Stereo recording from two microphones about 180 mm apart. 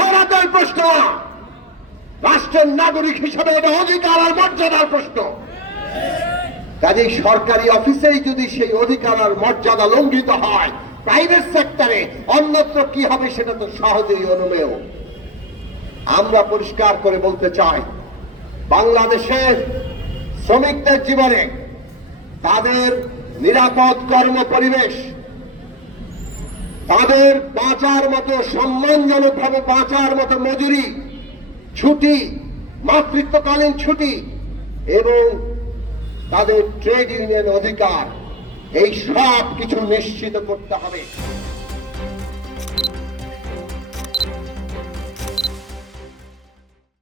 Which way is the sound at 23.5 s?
40° right (ahead or behind).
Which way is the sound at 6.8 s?
40° right (ahead or behind).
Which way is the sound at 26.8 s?
40° right (ahead or behind).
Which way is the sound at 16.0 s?
40° right (ahead or behind).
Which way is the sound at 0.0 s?
40° right (ahead or behind).